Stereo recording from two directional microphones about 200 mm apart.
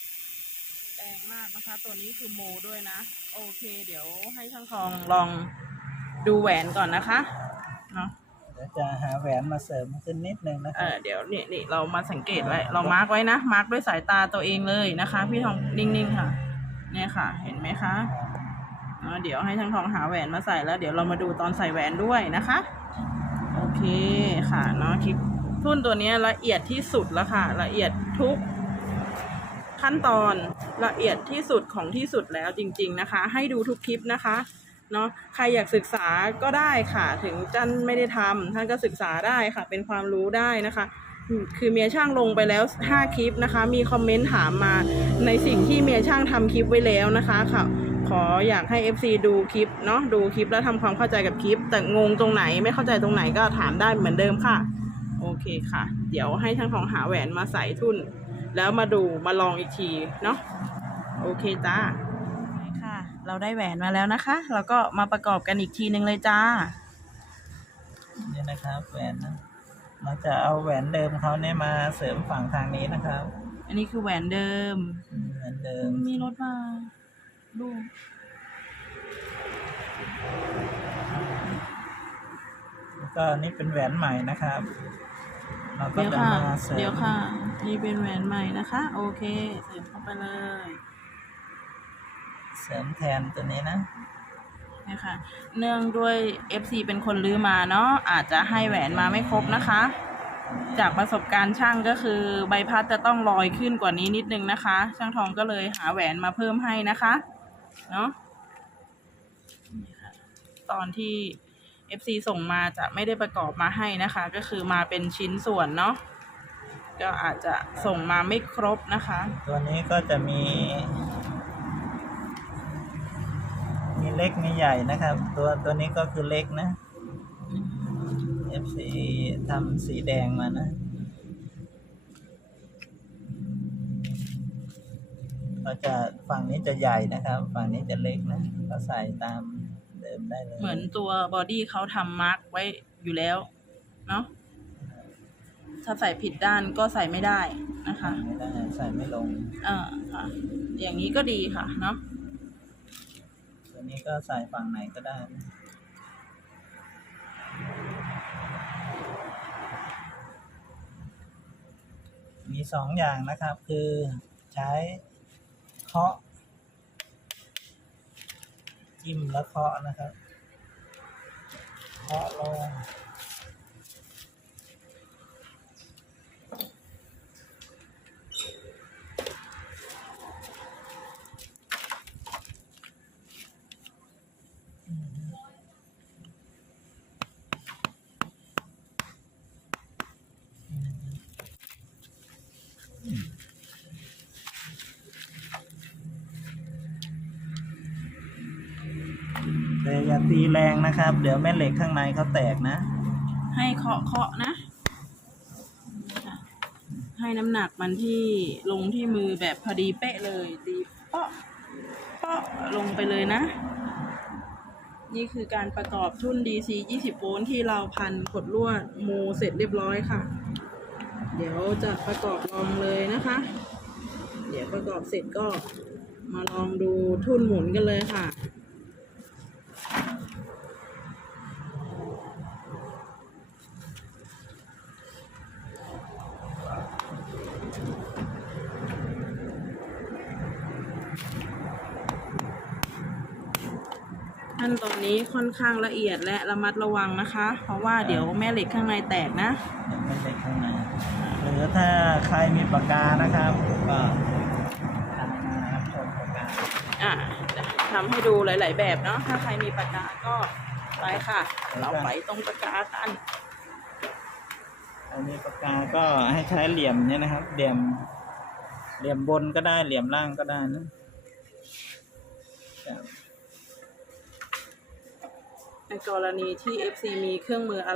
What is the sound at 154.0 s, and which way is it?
A woman's voice, 10° right (ahead or behind).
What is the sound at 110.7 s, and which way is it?
A woman's voice, centre (ahead or behind).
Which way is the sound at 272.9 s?
30° left (ahead or behind).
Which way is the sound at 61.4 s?
5° right (ahead or behind).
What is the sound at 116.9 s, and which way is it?
Speech, 5° right (ahead or behind).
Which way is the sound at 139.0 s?
15° right (ahead or behind).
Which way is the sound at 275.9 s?
10° right (ahead or behind).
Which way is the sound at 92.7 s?
15° right (ahead or behind).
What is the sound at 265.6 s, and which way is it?
Speech, 35° left (ahead or behind).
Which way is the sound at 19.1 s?
5° right (ahead or behind).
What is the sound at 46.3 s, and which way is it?
Speech, 10° right (ahead or behind).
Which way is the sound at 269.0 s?
25° left (ahead or behind).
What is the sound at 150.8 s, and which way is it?
A woman's voice, 15° right (ahead or behind).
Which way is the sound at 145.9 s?
15° right (ahead or behind).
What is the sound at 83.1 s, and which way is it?
Speech, 15° right (ahead or behind).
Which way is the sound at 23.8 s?
5° right (ahead or behind).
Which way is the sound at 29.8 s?
10° right (ahead or behind).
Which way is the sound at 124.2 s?
5° right (ahead or behind).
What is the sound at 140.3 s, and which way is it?
Speech, 5° right (ahead or behind).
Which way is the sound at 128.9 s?
5° right (ahead or behind).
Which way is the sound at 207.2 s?
5° right (ahead or behind).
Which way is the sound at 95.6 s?
5° right (ahead or behind).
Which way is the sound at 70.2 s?
5° right (ahead or behind).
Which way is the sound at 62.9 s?
5° right (ahead or behind).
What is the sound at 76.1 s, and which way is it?
Speech, 5° right (ahead or behind).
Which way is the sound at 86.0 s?
5° right (ahead or behind).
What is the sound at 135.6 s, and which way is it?
Speech, 15° right (ahead or behind).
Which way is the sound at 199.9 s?
5° right (ahead or behind).